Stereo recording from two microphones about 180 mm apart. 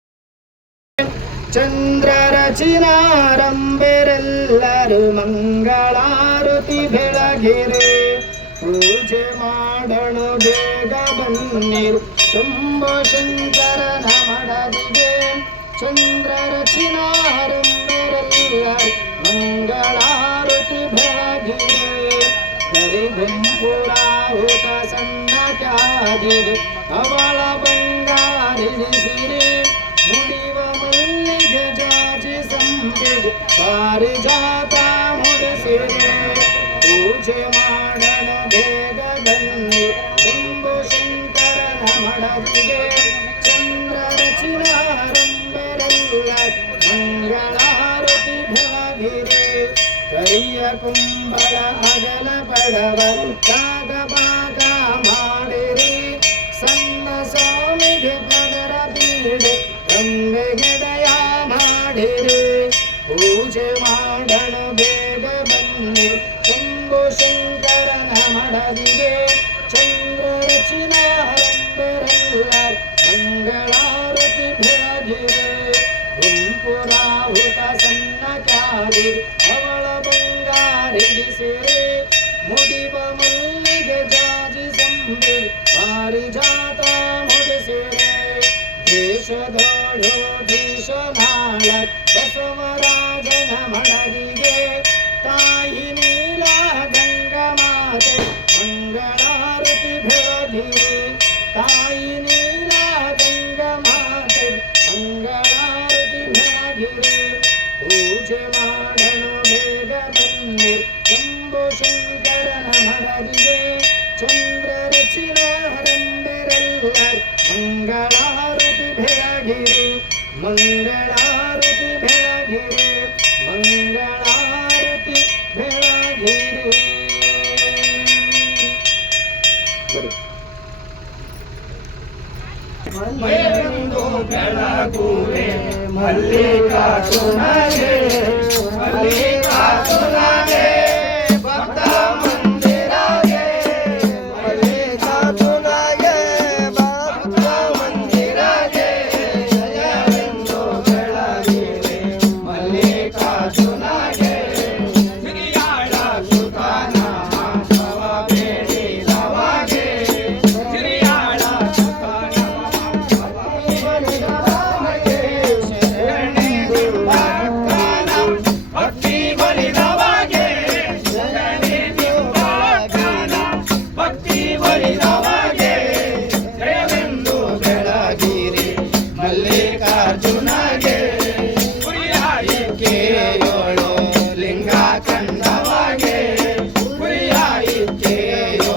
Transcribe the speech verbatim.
ಚಂದ್ರರಚಿನಾರಂಬೆರೆಲ್ಲರೂ ಮಂಗಳಾರತಿ ಬೆಳಗಿರೆ ಪೂಜೆ ಮಾಡಲು ಬೇಗ ಬನ್ನಿರು ಶಂಭೋ ಶಂಕರನ ಮಡದಿಗೆ ಚಂದ್ರರಚಿನಾರಂಬೆರೆಲ್ಲರೂ ಮಂಗಳಾರತಿ ಬೆಳಗಿರೆ ಕರಿಗುಂಪುರಾಹುತ ಸಣ್ಣ ಕ್ಯಾದಿರು ಅವಳ ಬಂಗಾರಿಸಿರಿ ಮುಡಿವ ಮಲ್ಲಿಗೆ ಜಾಜಿ ಸಂಪಿಗೆ ಪಾರಿಜಾತ ಮುಡಿಸಿರೆ ಪೂಜೆ ಮಾಡಲು ಬೇಗ ಬನ್ನಿ ಶಂಭೋ ಶಂಕರನ ಮಡದಿಗೆ ಚಂದ್ರರಚಿನಾರಂಬೆರೆಲ್ಲ ಮಂಗಳಾರತಿ ಬೆಳಗಿರೆ ಕರಿಯ ಕುಂಬಳ ಅಗಲ ಪಡವರು ಕಾಗಬಾಗ ಮಾಡಿರಿ ಸಣ್ಣ ಸ್ವಾಮಿಗೆ ಪದರ ಬೀಡು ರಂಬೆಗೆಡೆಯ ಮಾಡಿರಿ ಪೂಜೆ ಮಾಡಲು ಬೇಗ ಬನ್ನಿ ಶಂಭೋ ಶಂಕರನ ಮಡದಿಗೆ ಚಂದ್ರರಚಿನಾರಂಬೆರೆಲ್ಲ ಮಂಗಳಾರತಿ ಬೆಳಗಿರೆ ಗುಂಪುರಾಹುತ ಸಣ್ಣ ಕ್ಯಾದಿ ಅವಳ ಬಂಗಾರಿಸಿರೆ ಮುಡಿವ ಮಲ್ಲಿಗೆ ಜಾಜಿ ಸಂಬಿ ಪಾರಿಜಾತ ಮುಡಿಸಿರೆ ದೇಶದೋಳು ದೇಶನಾಳ ಬಸವರಾಜನ ಮಡದಿಗೆ ತಾಯಿ ನೀಲ ಗಂಗಮಾತೆ ಮಂಗಳಾರತಿ ಬೆಳಗಿರೆ ತಾಯಿ ನೀಲ ಗಂಗಮಾತೆ ಮಂಗಳಾರತಿ ಬೆಳಗಿರೆ ಪೂಜೆ ಮಾಡಲು ಬೇಗ ಬನ್ನಿ ಶಂಭೋ ಶಂಕರನ ಮಡದಿಗೆ ಚಂದ್ರರಚಿನಾರಂಬೆರೆಲ್ಲ ಮಂಗಳಾರತಿ ಬೆಳಗಿರೆ ಮಂಗಳಾರತಿ ಬೆಳಗಿರೆ ಮಂಗಳಾರತಿ ಬೆಳಗಿರೆ. ಮೈಯೊಂದು ಬೆಳಗುವೆ ಮಲ್ಲಿಕಾರ್ಜುನಗೆ ಮಲ್ಲಿಕಾರ್ಜುನಗೆ ಭಕ್ತ ಮಂದಿರಗೆ ಮಲ್ಲಿಕಾರ್ಜುನಗೆ ಭಕ್ತ ಮಂದಿರಗೆ ಜಯವೆಂದು ಬೆಳಗಿವೆ ಮಲ್ಲಿಕಾರ್ಜುನಗೆ ಹಿರಿಯಾಳ ಸುತನ ಮಾತವ ಬೇಡಿದವಗೆ ಹಿರಿಯಾಳ ಸುತನ ಮಾತವ ಬೇಡಿದವಗೆ ಶರಣೆಂದು ಭಕ್ತನ ಭಕ್ತಿ ಬಲಿದವಗೆ ಶರಣೆಂದು ಭಕ್ತನ ಭಕ್ತಿ ಬಲಿದವಗೆ ಜಯವೆಂದು ಬೆಳಗಿರಿ ಮಲ್ಲಿಕಾರ್ಜುನಗೆ ಕುರಿಯಾಯಿಕೆಯೋಳು ಲಿಂಗ ಕಂಡವಗೆ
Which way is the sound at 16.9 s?
25° right (ahead or behind).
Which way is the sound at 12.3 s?
25° right (ahead or behind).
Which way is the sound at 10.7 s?
40° right (ahead or behind).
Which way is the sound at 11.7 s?
35° right (ahead or behind).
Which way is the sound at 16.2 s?
25° right (ahead or behind).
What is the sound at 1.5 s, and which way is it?
Music, 50° right (ahead or behind).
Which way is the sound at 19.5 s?
25° right (ahead or behind).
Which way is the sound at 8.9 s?
45° right (ahead or behind).